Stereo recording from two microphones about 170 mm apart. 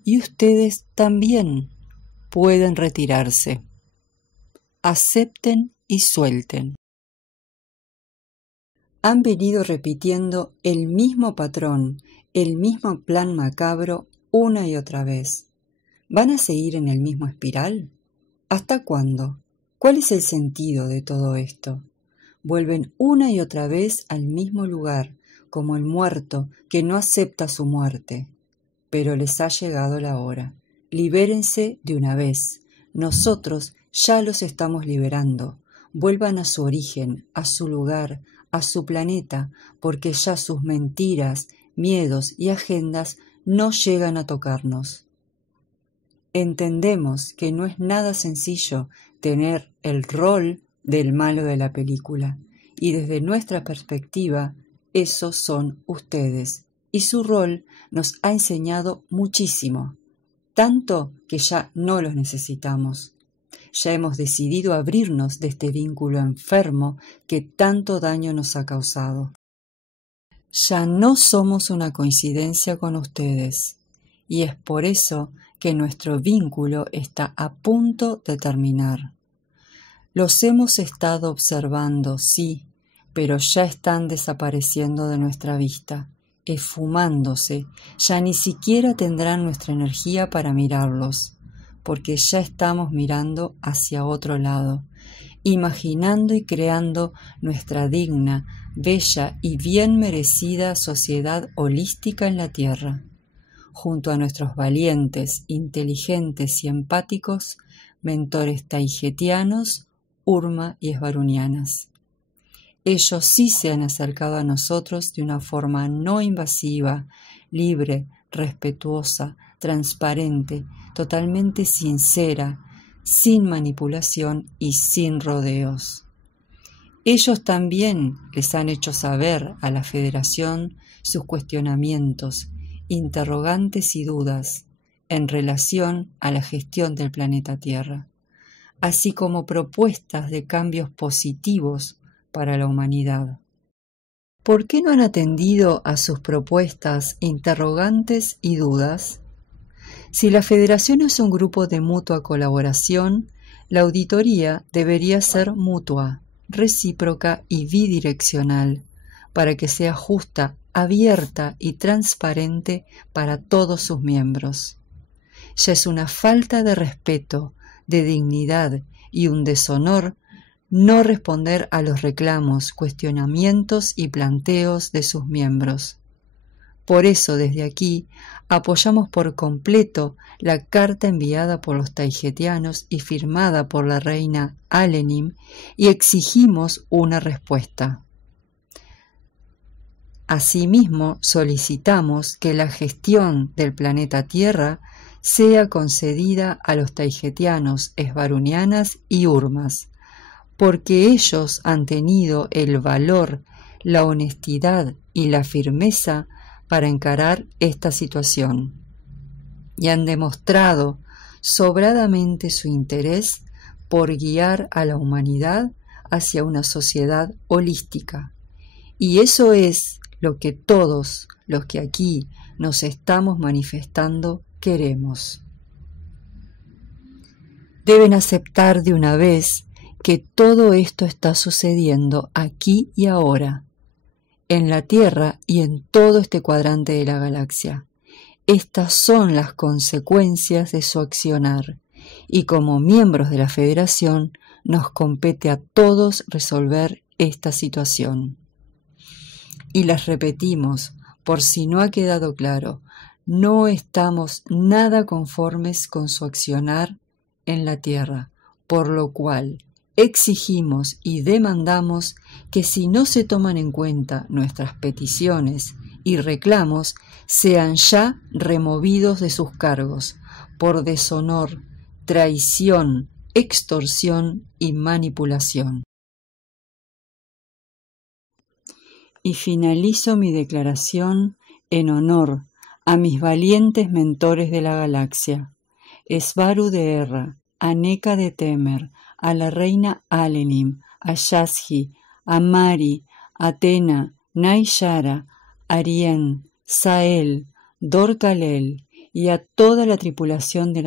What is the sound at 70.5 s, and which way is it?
Speech, 30° left (ahead or behind).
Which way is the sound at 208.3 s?
60° left (ahead or behind).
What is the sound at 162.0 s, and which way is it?
Speech, 65° left (ahead or behind).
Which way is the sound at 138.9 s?
40° left (ahead or behind).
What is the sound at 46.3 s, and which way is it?
Speech, 40° left (ahead or behind).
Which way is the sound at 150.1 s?
60° left (ahead or behind).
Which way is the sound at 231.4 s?
60° left (ahead or behind).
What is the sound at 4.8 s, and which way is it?
Speech, 50° left (ahead or behind).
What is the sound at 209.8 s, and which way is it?
Speech, 60° left (ahead or behind).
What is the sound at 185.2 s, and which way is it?
Speech, 65° left (ahead or behind).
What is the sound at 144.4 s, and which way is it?
Speech, 60° left (ahead or behind).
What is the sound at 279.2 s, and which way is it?
A woman's voice, 40° left (ahead or behind).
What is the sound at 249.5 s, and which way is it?
Speech, 55° left (ahead or behind).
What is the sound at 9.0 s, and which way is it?
Speech, 35° left (ahead or behind).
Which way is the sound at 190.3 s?
65° left (ahead or behind).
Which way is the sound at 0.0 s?
50° left (ahead or behind).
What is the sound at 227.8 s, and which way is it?
Speech, 60° left (ahead or behind).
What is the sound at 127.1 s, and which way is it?
A woman's voice, 35° left (ahead or behind).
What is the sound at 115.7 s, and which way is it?
A woman's voice, 30° left (ahead or behind).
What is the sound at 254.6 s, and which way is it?
Speech, 55° left (ahead or behind).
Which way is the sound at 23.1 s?
40° left (ahead or behind).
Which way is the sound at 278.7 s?
40° left (ahead or behind).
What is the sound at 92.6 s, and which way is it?
Speech, 35° left (ahead or behind).